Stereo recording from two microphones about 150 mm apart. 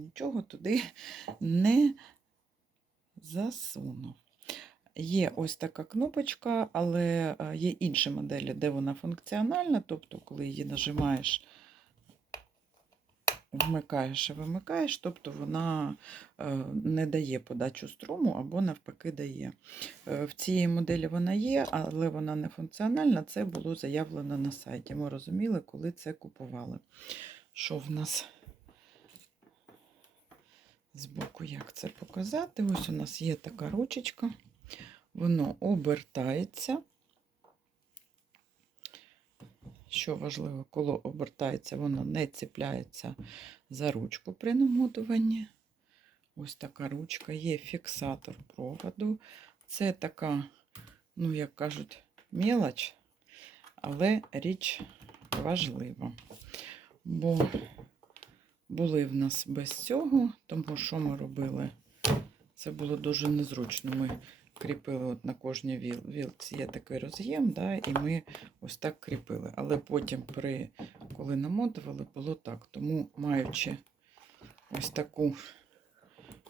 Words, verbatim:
нічого туди не засунув. Є ось така кнопочка, але є інші моделі, де вона функціональна, тобто, коли її нажимаєш, вмикаєш і вимикаєш, тобто вона не дає подачу струму або навпаки дає. В цій моделі вона є, але вона не функціональна, це було заявлено на сайті. Ми розуміли, коли це купували. Що в нас збоку, як це показати? Ось у нас є така ручечка, воно обертається. Що важливо, коли обертається, воно не цепляється за ручку при намотуванні. Ось така ручка, є фіксатор проводу. Це така, ну, як кажуть, мелоч, але річ важлива. Бо були в нас без цього, тому що ми робили, це було дуже незручно. Ми кріпили от на кожній вілці, є такий роз'єм, да, і ми ось так кріпили. Але потім, при, коли намотували, було так. Тому, маючи ось таку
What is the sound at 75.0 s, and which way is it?
Speech, 5° right (ahead or behind).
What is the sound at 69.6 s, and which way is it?
Speech, 5° right (ahead or behind).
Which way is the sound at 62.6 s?
10° right (ahead or behind).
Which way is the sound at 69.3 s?
20° right (ahead or behind).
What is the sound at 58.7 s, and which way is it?
Speech, 15° right (ahead or behind).